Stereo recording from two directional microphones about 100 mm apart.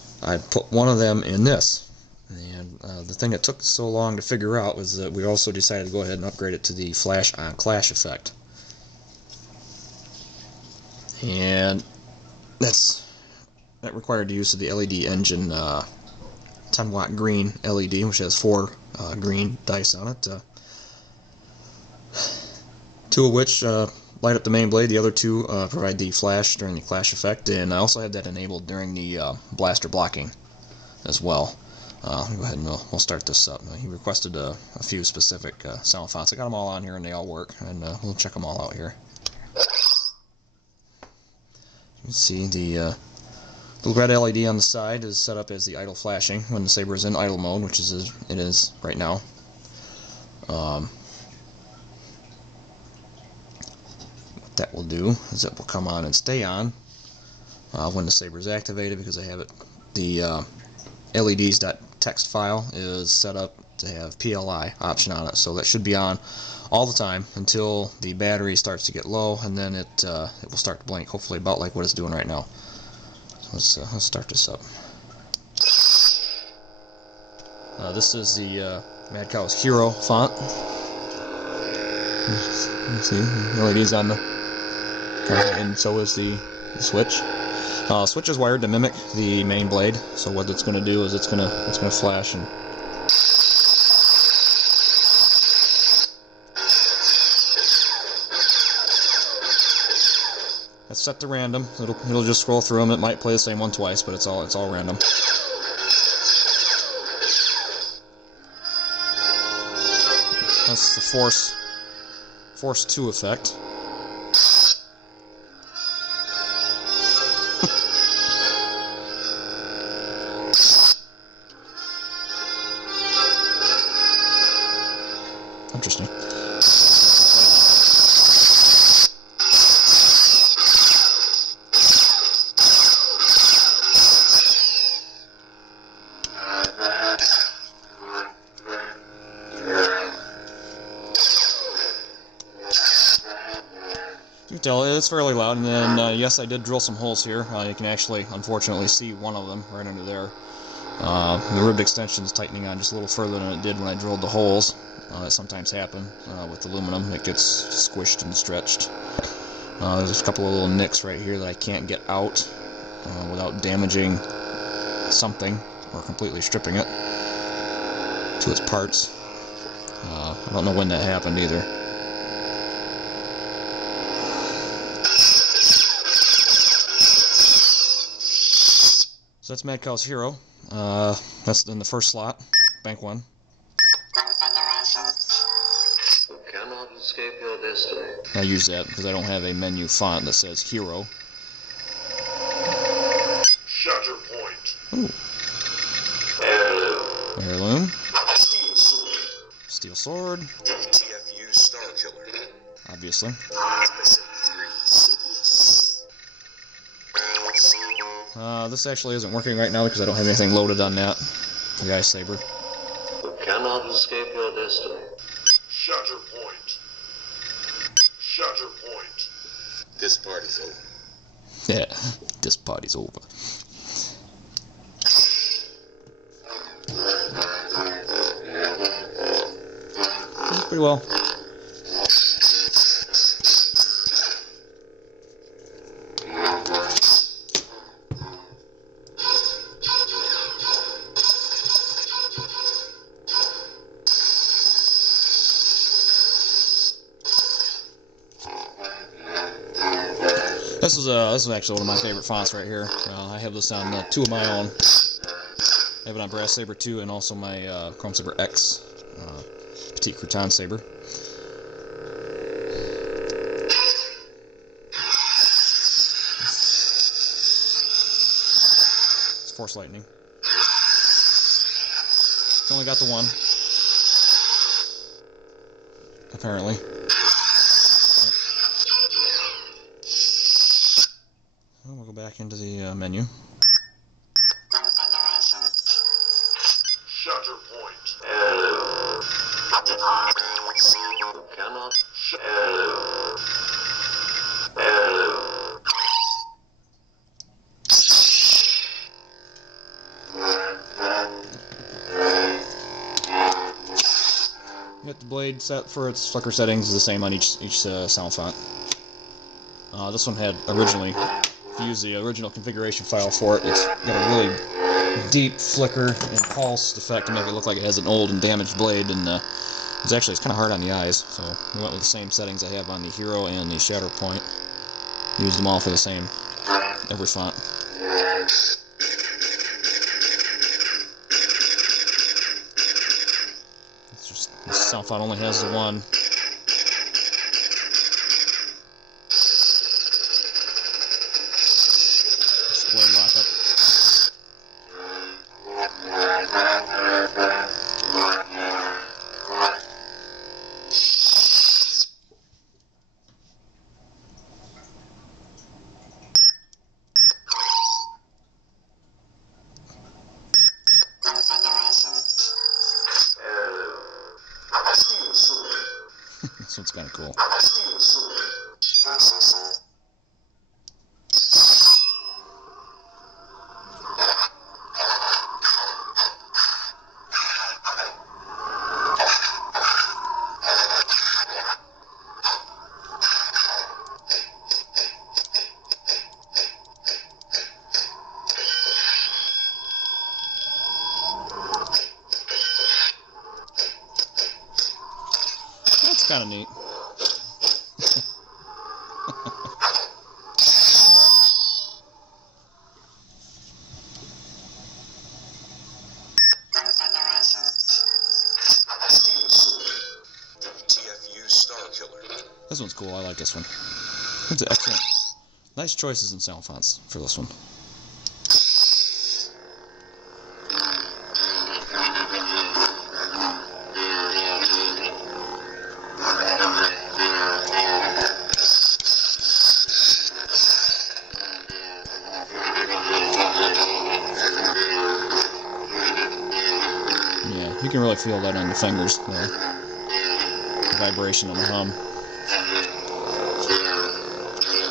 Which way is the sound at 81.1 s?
10° left (ahead or behind).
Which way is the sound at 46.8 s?
45° left (ahead or behind).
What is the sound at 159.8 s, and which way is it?
Speech, 50° left (ahead or behind).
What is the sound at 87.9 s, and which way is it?
Speech, 55° left (ahead or behind).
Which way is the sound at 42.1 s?
50° left (ahead or behind).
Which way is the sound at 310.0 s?
50° left (ahead or behind).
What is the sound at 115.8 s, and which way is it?
Music, 15° right (ahead or behind).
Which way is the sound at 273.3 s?
10° right (ahead or behind).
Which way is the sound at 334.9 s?
55° left (ahead or behind).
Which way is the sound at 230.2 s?
15° left (ahead or behind).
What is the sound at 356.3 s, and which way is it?
Doorbell, 5° right (ahead or behind).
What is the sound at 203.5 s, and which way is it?
Music, 15° right (ahead or behind).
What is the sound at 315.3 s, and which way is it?
Speech, 50° left (ahead or behind).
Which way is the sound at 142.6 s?
10° right (ahead or behind).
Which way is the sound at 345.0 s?
15° right (ahead or behind).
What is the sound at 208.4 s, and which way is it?
Speech, 45° left (ahead or behind).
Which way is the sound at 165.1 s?
45° left (ahead or behind).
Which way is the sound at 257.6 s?
45° left (ahead or behind).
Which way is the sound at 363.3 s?
10° right (ahead or behind).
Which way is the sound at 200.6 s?
15° right (ahead or behind).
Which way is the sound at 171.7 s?
10° right (ahead or behind).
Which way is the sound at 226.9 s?
30° right (ahead or behind).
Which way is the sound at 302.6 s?
20° right (ahead or behind).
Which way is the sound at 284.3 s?
5° right (ahead or behind).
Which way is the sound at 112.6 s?
55° left (ahead or behind).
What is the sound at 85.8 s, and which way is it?
Speech, 40° left (ahead or behind).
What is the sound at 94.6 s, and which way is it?
Cricket, centre (ahead or behind).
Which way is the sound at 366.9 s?
50° left (ahead or behind).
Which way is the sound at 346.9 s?
20° right (ahead or behind).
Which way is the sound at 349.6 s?
Centre (ahead or behind).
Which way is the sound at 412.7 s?
55° left (ahead or behind).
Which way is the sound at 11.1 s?
50° left (ahead or behind).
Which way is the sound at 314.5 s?
20° right (ahead or behind).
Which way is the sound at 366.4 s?
55° left (ahead or behind).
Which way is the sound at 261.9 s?
15° right (ahead or behind).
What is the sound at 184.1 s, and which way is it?
Music, 35° right (ahead or behind).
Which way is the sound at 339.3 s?
10° right (ahead or behind).